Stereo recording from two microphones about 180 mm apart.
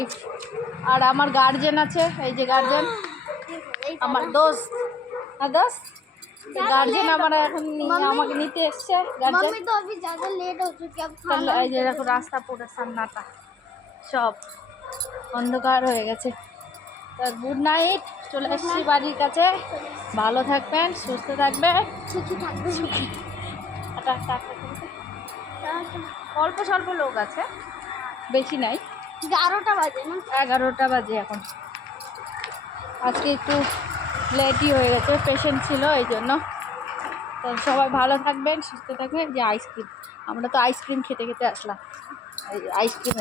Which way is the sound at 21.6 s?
10° left (ahead or behind).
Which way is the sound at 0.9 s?
15° left (ahead or behind).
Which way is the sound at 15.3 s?
15° left (ahead or behind).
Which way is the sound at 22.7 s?
15° left (ahead or behind).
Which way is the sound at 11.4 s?
10° left (ahead or behind).